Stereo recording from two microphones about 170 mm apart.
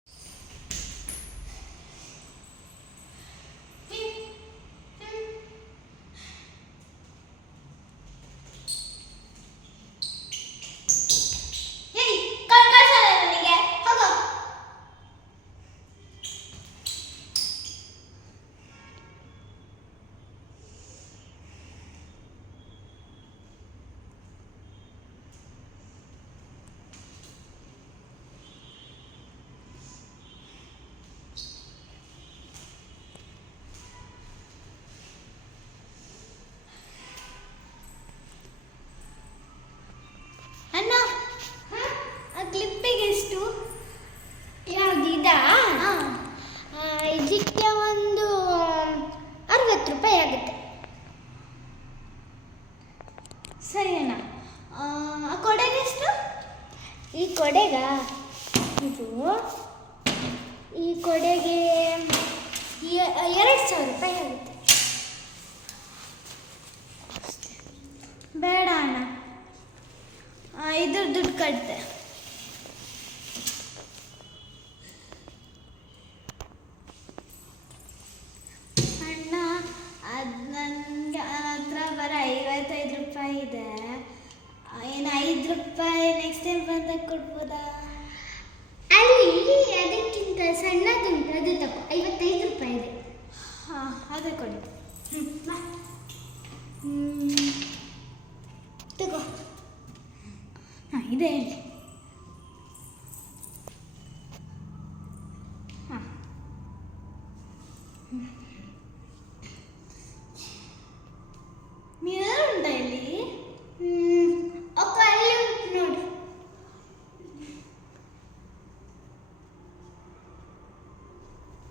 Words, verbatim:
ಕ್ಲಿಪ್ಪಿಗೆ ಎಷ್ಟು? ಯಾವ್ದು ಇದಾ? ಇದಕ್ಕೆ ಒಂದು ಅರವತ್ತು ರೂಪಾಯಿ ಆಗುತ್ತೆ. ಸರಿ ಅಣ್ಣ. ಆ ಕೊಡೆಗೆ ಎಷ್ಟು? ಈ ಕೊಡೆಗ ಇದು ಈ ಕೊಡೆಗೆ ಎರಡು ಸಾವಿರ ರೂಪಾಯಿ ಆಗುತ್ತೆ. ಬೇಡ ಅಣ್ಣ, ಇದ್ರ ದುಡ್ಡು ಕಟ್ತೆ. ಅಣ್ಣ, ಅದು ನನಗೆ ಹತ್ರ ಬರೋ ಐವತ್ತೈದು ರೂಪಾಯಿ ಇದೆ. ಏನು ಐದು ರೂಪಾಯಿ ನೆಕ್ಸ್ಟ್ ಟೈಮ್ ಬಂದಾಗ ಕೊಡ್ಬೋದಾ? ಅಲ್ಲಿ ಅದಕ್ಕಿಂತ ಸಣ್ಣದುಂಟು, ಅದು ತಗೋ. ಐವತ್ತೈದು ರೂಪಾಯಿ ಇದೆ. ಹಾಂ, ಅದೇ ಕೊಡಿ. ಹ್ಞೂ ತಗೋ. ಹಾಂ, ಇದೆ ಹೇಳಿ. ಹಾಂ, ಮಿರರ್ ಉಂಟಾ ಇಲ್ಲಿ? ಹ್ಞೂ, ಅಕ್ಕ ಅಲ್ಲಿ ಉಂಟು ನೋಡಿ.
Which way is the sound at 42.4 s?
Centre (ahead or behind).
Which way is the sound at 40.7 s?
10° left (ahead or behind).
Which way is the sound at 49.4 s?
25° left (ahead or behind).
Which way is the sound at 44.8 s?
30° left (ahead or behind).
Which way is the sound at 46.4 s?
30° left (ahead or behind).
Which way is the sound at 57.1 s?
10° left (ahead or behind).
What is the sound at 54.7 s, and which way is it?
Child singing, 5° left (ahead or behind).